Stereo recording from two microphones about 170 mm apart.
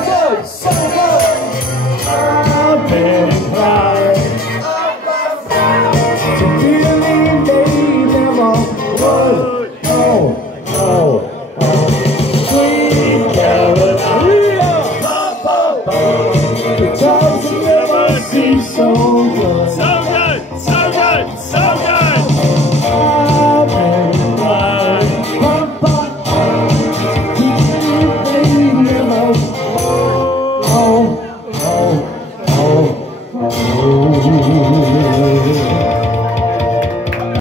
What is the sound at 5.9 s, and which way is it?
Music, 55° left (ahead or behind).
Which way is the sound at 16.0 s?
40° left (ahead or behind).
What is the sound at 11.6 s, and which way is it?
Music, 40° left (ahead or behind).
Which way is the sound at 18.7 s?
45° left (ahead or behind).